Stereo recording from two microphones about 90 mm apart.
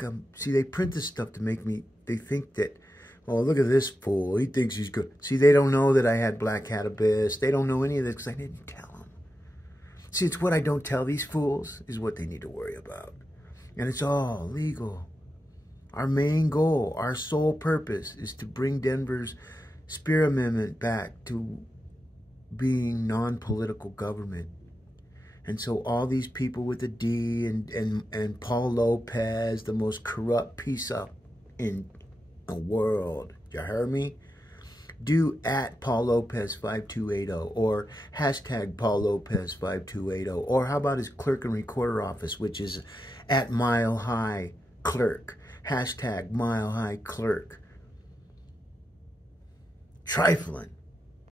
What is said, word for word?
um, see, they print this stuff to make me, they think that, oh, look at this fool. He thinks he's good. See, they don't know that I had black hat abyss. They don't know any of this because I didn't tell them. See, it's what I don't tell these fools is what they need to worry about. And it's all legal. Our main goal, our sole purpose is to bring Denver's Spear Amendment back to being non-political government. And so all these people with the D and, and, and Paul Lopez, the most corrupt piece up in the world, you heard me? Do at Paul Lopez five two eight zero or hashtag Paul Lopez five two eight zero. Or how about his clerk and recorder office, which is at Mile High Clerk. Hashtag Mile High Clerk. Trifling.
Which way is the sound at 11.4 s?
40° left (ahead or behind).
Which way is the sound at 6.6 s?
45° left (ahead or behind).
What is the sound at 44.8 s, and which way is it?
Speech, 40° left (ahead or behind).